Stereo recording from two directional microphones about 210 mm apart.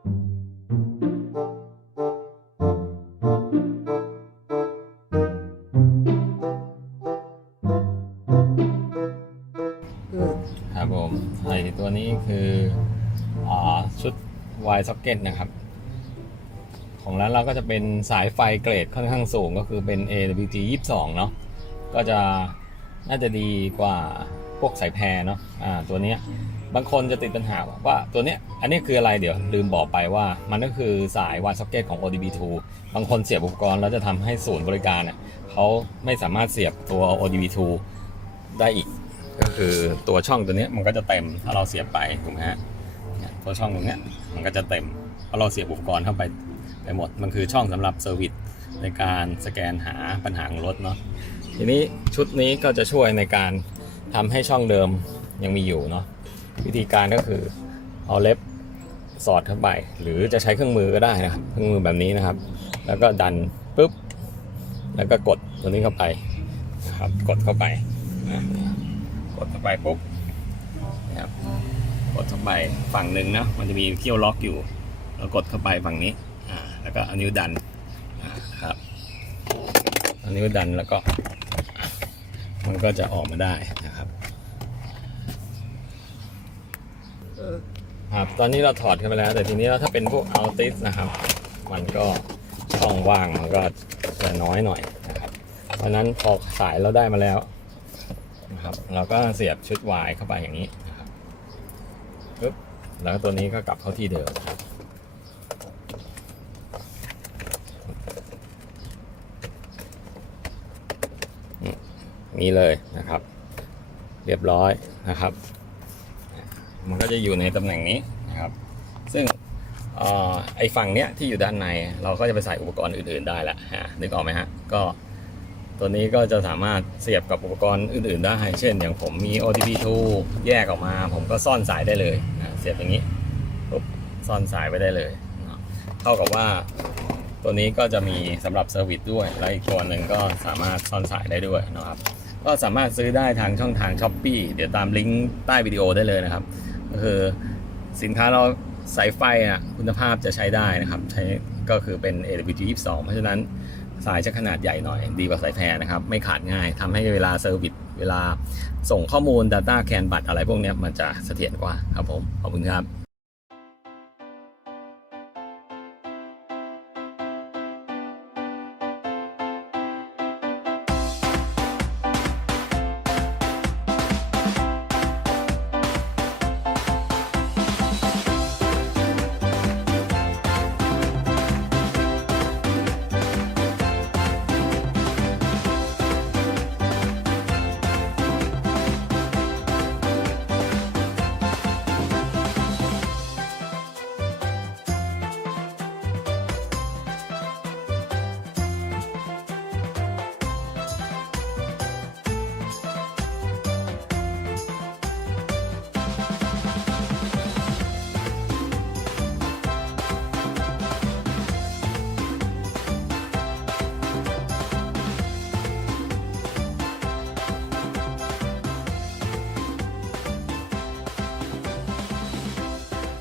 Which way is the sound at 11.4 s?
30° left (ahead or behind).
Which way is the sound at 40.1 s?
25° left (ahead or behind).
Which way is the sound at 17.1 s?
25° left (ahead or behind).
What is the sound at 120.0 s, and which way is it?
Speech, 30° left (ahead or behind).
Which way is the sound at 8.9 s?
Centre (ahead or behind).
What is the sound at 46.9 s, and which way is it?
Speech, centre (ahead or behind).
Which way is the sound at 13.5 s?
30° left (ahead or behind).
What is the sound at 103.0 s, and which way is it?
Speech, 35° left (ahead or behind).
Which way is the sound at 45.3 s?
Centre (ahead or behind).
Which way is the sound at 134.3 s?
5° left (ahead or behind).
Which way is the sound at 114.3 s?
45° left (ahead or behind).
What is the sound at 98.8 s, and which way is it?
Speech, 35° left (ahead or behind).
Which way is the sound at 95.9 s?
35° left (ahead or behind).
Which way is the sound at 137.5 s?
Centre (ahead or behind).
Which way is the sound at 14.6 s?
30° left (ahead or behind).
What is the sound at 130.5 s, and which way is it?
Speech, 10° left (ahead or behind).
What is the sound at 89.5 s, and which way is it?
Speech, 35° left (ahead or behind).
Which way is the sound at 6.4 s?
Centre (ahead or behind).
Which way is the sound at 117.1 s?
30° left (ahead or behind).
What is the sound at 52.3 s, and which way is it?
Speech, 25° left (ahead or behind).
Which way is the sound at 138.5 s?
15° left (ahead or behind).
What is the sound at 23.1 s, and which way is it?
Speech, 25° left (ahead or behind).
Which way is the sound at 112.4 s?
45° left (ahead or behind).